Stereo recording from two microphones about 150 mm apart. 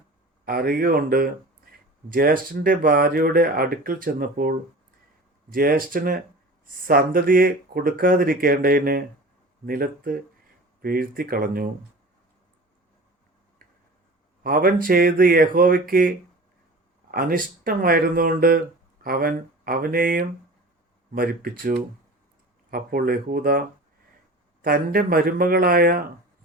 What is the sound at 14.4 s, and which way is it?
Speech, 75° right (ahead or behind).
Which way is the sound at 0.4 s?
80° right.